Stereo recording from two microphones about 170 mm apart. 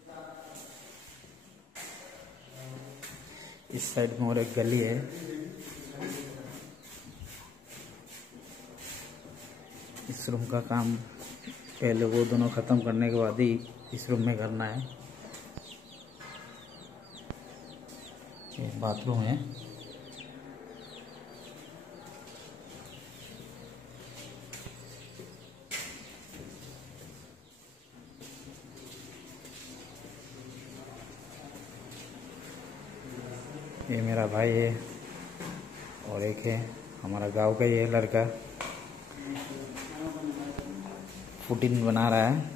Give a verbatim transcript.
इस साइड में और एक गली है। इस रूम का काम पहले वो दोनों ख़त्म करने के बाद ही इस रूम में करना है। ये बाथरूम है। ये मेरा भाई है और एक है हमारा गांव का ही है लड़का, पुडिंग बना रहा है।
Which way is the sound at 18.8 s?
20° right (ahead or behind).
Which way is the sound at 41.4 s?
10° right (ahead or behind).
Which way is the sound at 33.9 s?
15° right (ahead or behind).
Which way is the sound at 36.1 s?
20° right (ahead or behind).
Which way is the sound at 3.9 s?
25° right (ahead or behind).